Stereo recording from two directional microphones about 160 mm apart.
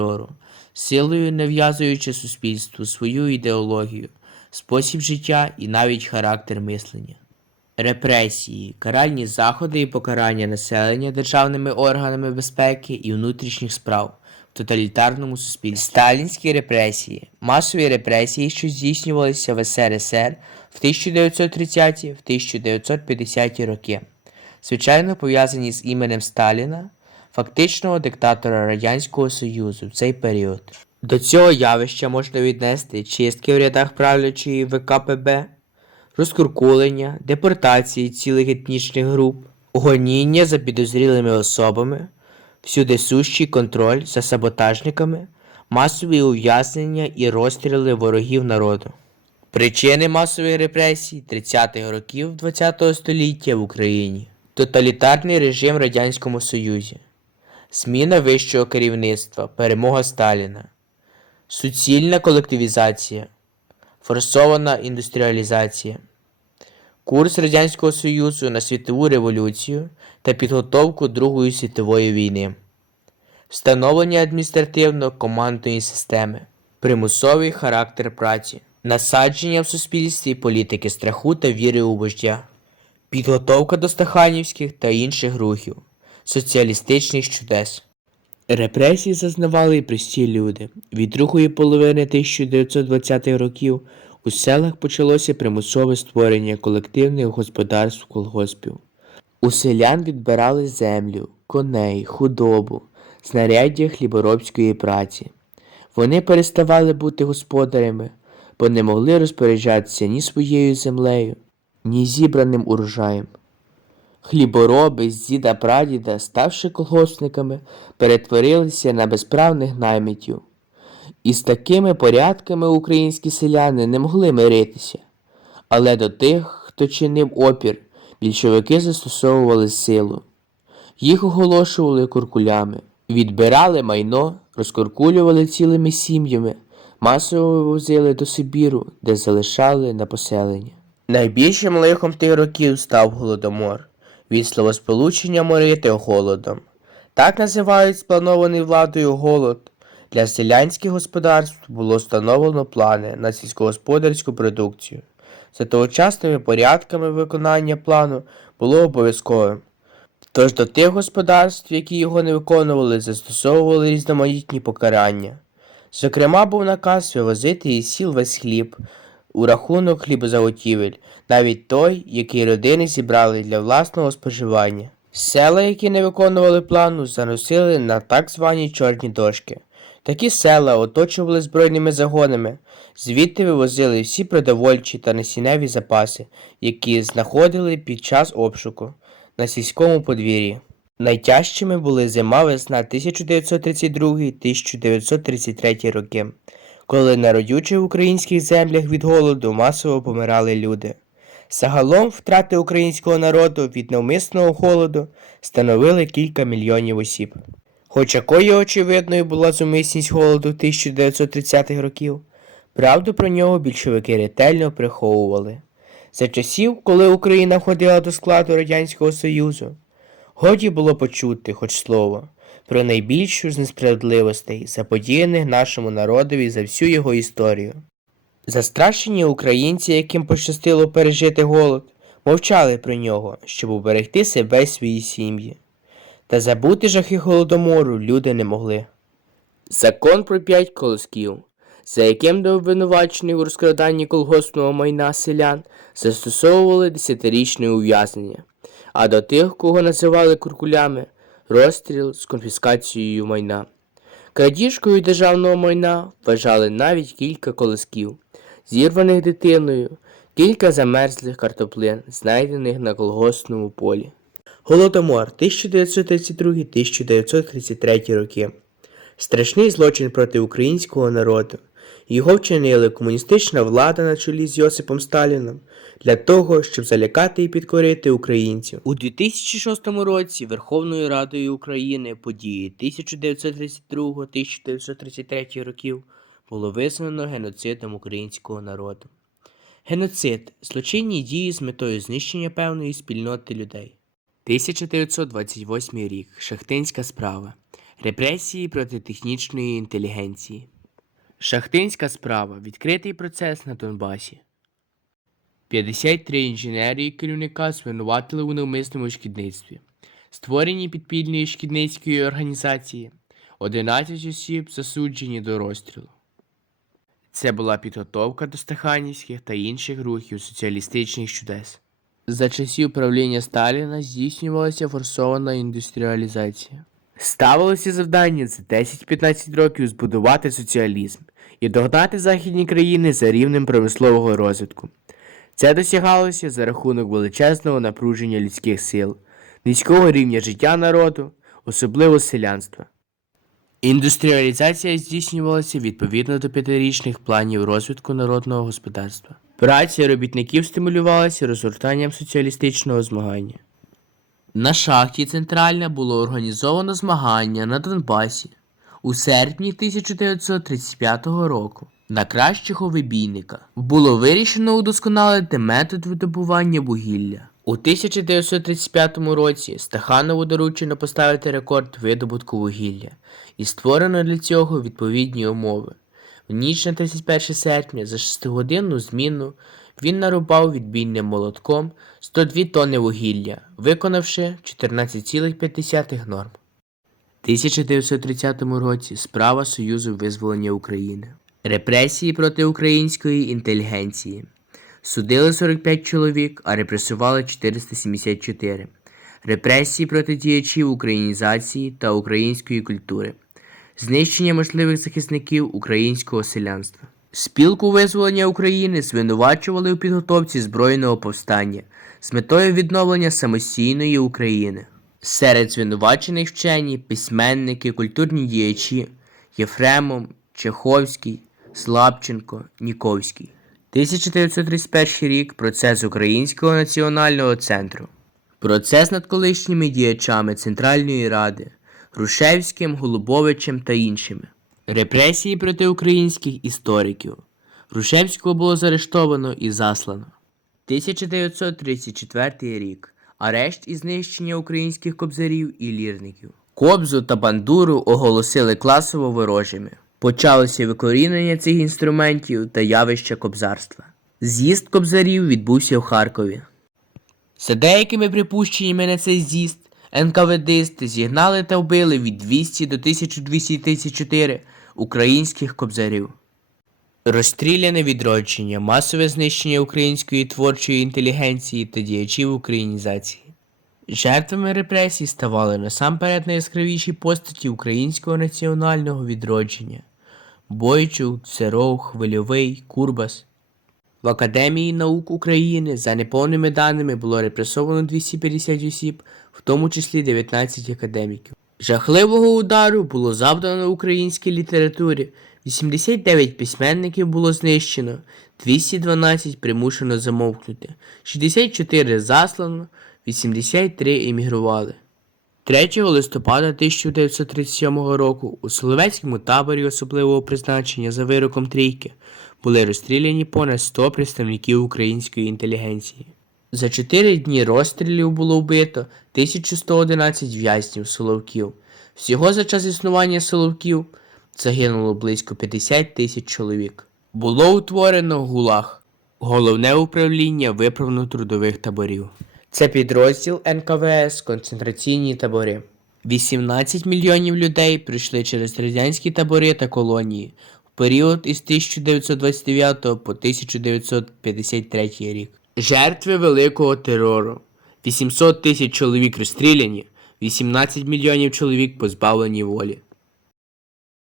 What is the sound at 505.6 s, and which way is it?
Speech, 40° right (ahead or behind).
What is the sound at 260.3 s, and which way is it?
Speech, 65° right (ahead or behind).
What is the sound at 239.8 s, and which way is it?
Speech, 60° right (ahead or behind).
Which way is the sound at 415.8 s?
25° right (ahead or behind).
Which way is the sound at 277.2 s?
35° right (ahead or behind).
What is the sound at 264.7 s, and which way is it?
Speech, 35° right (ahead or behind).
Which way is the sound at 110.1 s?
35° right (ahead or behind).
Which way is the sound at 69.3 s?
30° right (ahead or behind).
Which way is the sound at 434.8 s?
40° right (ahead or behind).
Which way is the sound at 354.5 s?
35° right (ahead or behind).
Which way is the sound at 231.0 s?
35° right (ahead or behind).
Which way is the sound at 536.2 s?
40° right (ahead or behind).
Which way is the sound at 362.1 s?
30° right (ahead or behind).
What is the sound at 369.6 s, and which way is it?
Speech, 35° right (ahead or behind).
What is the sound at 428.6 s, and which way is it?
Speech, 30° right (ahead or behind).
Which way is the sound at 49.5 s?
50° right (ahead or behind).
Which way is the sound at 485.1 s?
30° right (ahead or behind).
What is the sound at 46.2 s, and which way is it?
Speech, 40° right (ahead or behind).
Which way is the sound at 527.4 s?
40° right (ahead or behind).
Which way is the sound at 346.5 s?
40° right (ahead or behind).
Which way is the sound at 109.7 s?
45° right (ahead or behind).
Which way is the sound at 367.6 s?
40° right (ahead or behind).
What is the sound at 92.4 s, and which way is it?
Speech, 40° right (ahead or behind).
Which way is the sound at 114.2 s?
35° right (ahead or behind).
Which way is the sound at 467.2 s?
55° right (ahead or behind).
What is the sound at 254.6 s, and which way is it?
Speech, 60° right (ahead or behind).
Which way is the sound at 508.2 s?
40° right (ahead or behind).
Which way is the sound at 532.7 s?
50° right (ahead or behind).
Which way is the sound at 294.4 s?
45° right (ahead or behind).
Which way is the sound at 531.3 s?
40° right (ahead or behind).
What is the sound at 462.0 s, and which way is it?
Speech, 25° right (ahead or behind).